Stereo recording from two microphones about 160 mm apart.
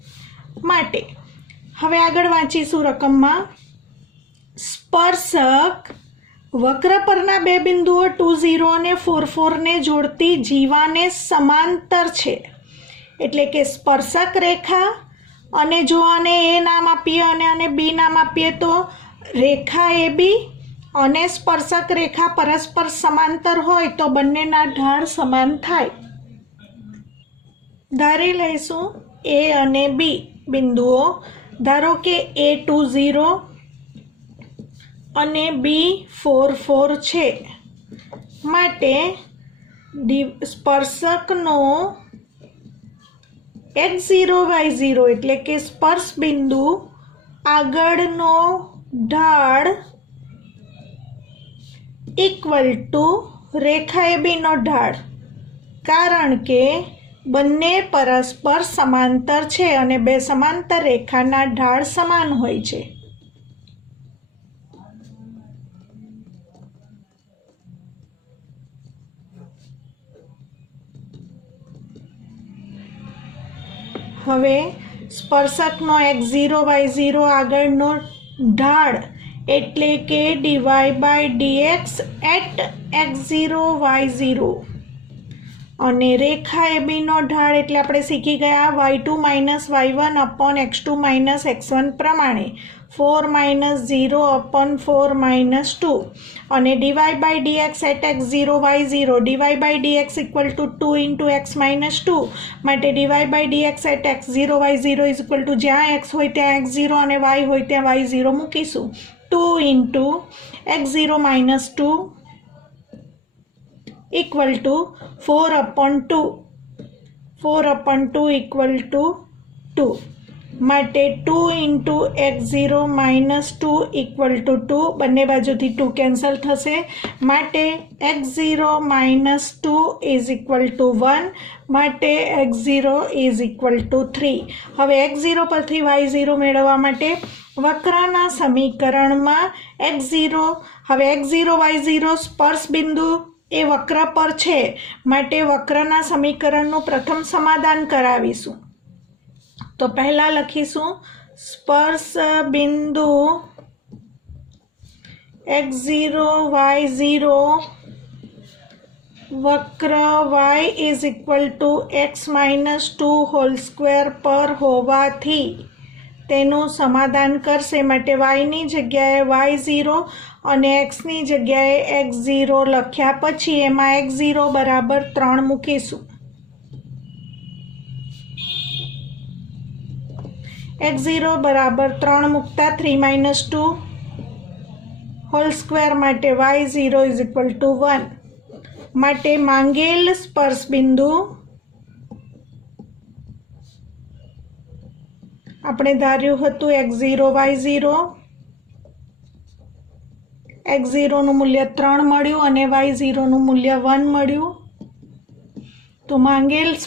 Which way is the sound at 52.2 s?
50° right (ahead or behind).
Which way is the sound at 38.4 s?
55° right (ahead or behind).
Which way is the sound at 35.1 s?
50° right (ahead or behind).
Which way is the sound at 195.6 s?
55° right (ahead or behind).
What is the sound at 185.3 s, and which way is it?
A woman's voice, 50° right (ahead or behind).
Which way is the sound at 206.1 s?
55° right (ahead or behind).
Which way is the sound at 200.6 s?
55° right (ahead or behind).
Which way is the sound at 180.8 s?
55° right (ahead or behind).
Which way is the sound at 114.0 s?
50° right (ahead or behind).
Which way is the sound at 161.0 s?
50° right (ahead or behind).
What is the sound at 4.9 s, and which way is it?
A woman's voice, 50° right (ahead or behind).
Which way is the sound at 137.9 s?
55° right (ahead or behind).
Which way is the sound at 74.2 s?
50° right (ahead or behind).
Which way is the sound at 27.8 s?
50° right (ahead or behind).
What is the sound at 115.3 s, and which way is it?
A woman's voice, 50° right (ahead or behind).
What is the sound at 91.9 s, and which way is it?
A woman's voice, 50° right (ahead or behind).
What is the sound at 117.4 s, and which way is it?
A woman's voice, 50° right (ahead or behind).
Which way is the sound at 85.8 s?
50° right (ahead or behind).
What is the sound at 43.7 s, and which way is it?
A woman's voice, 55° right (ahead or behind).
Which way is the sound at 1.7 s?
50° right (ahead or behind).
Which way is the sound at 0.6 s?
50° right (ahead or behind).